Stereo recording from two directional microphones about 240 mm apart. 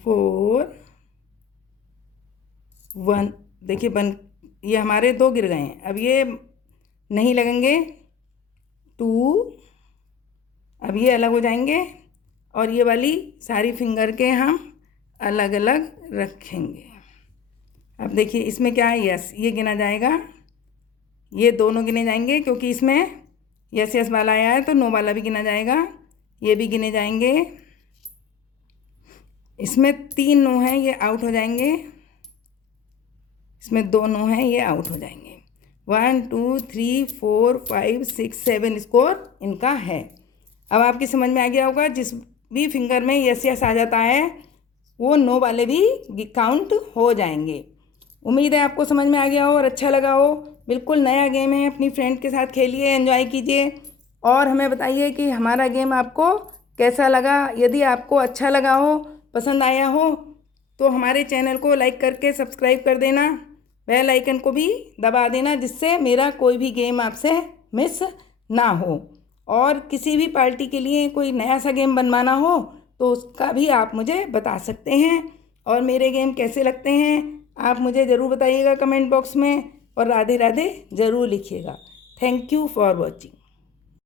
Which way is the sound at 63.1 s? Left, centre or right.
Left.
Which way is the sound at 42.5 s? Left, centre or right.
Left.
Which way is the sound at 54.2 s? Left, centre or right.
Centre.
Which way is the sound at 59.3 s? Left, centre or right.
Centre.